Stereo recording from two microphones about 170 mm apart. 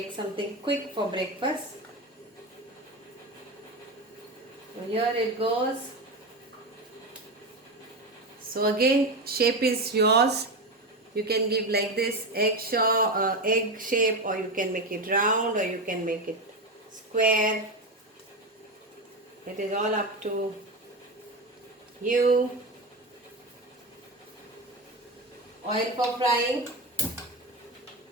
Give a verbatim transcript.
Make something quick for breakfast. So here it goes. So again, shape is yours. You can give like this egg, uh, egg shape, or you can make it round, or you can make it square. It is all up to you. Oil for frying.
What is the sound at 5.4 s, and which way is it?
Speech, 35° right (ahead or behind).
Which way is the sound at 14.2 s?
50° right (ahead or behind).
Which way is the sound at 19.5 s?
45° right (ahead or behind).